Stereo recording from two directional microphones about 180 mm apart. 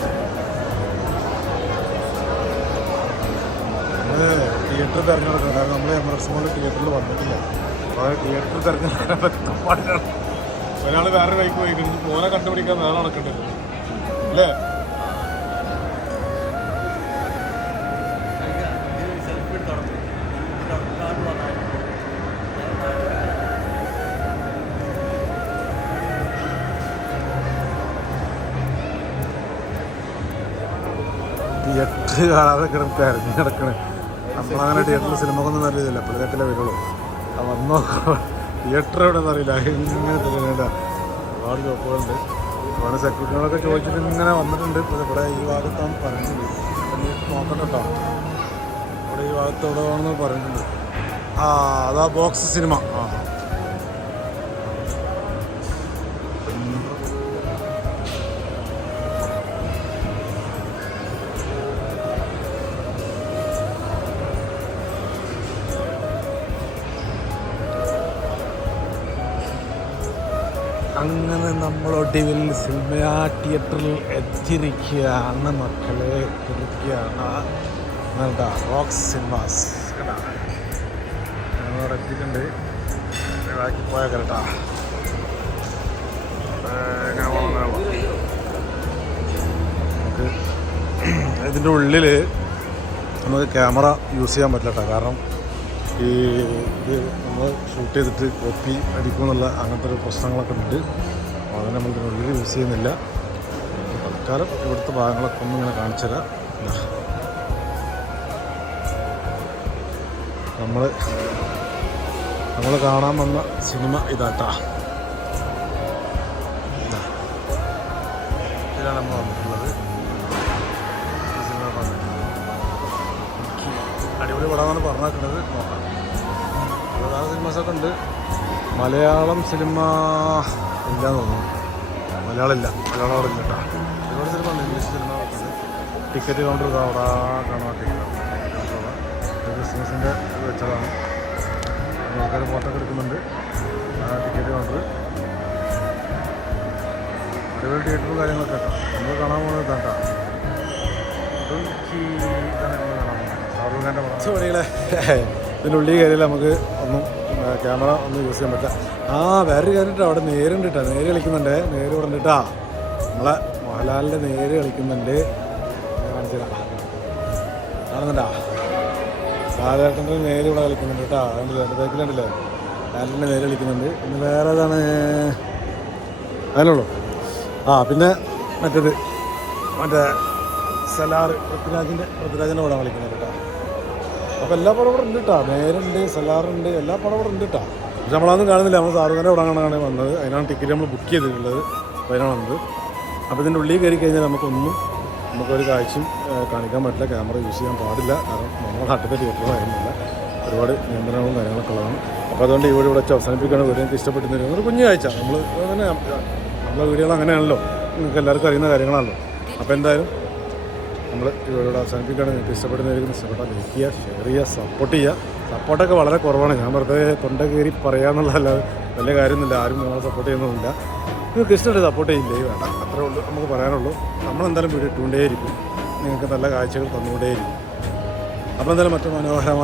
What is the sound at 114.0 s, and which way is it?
A man's voice, 30° right (ahead or behind).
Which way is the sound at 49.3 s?
30° right (ahead or behind).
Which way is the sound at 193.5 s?
5° left (ahead or behind).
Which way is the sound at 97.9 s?
20° right (ahead or behind).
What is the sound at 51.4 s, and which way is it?
Speech, 20° right (ahead or behind).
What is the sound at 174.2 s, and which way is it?
Mantra, 15° left (ahead or behind).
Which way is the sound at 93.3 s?
20° right (ahead or behind).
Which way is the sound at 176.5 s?
25° left (ahead or behind).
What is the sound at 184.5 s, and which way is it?
A man's voice, centre (ahead or behind).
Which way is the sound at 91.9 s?
10° right (ahead or behind).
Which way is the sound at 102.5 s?
30° right (ahead or behind).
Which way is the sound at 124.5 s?
5° right (ahead or behind).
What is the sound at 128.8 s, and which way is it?
Speech, 5° right (ahead or behind).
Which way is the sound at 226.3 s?
5° left (ahead or behind).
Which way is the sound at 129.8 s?
15° right (ahead or behind).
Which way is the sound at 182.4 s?
Centre (ahead or behind).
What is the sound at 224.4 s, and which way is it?
Speech, 5° left (ahead or behind).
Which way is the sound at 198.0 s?
Centre (ahead or behind).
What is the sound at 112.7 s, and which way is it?
A man's voice, 20° right (ahead or behind).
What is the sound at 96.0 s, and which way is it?
A man's voice, 25° right (ahead or behind).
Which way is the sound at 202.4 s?
Centre (ahead or behind).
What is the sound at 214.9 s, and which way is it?
A man's voice, 5° left (ahead or behind).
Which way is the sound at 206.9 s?
5° left (ahead or behind).